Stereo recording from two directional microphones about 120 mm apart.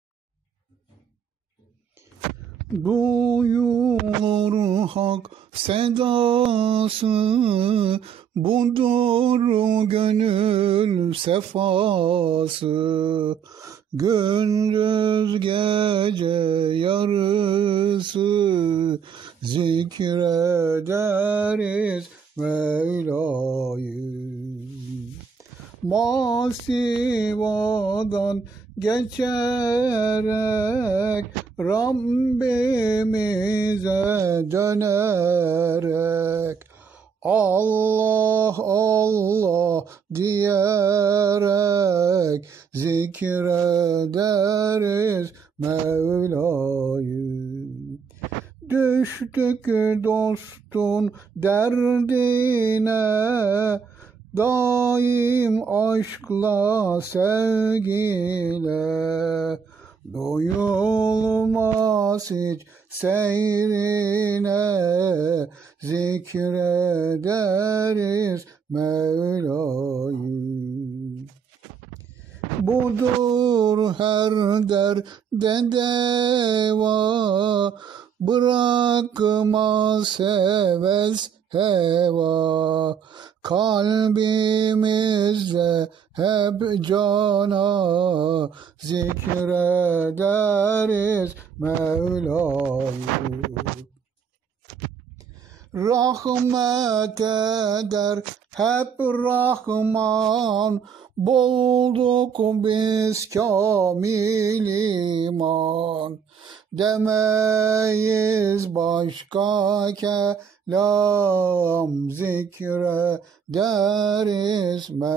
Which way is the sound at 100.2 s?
35° right (ahead or behind).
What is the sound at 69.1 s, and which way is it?
Mantra, 30° right (ahead or behind).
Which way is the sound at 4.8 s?
50° right (ahead or behind).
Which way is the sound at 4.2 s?
45° right (ahead or behind).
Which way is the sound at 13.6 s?
30° right (ahead or behind).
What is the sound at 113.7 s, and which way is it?
Mantra, 35° right (ahead or behind).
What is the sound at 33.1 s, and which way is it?
Mantra, 10° right (ahead or behind).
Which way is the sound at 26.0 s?
35° left (ahead or behind).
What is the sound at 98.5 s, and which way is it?
Speech, 5° left (ahead or behind).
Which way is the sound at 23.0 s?
15° right (ahead or behind).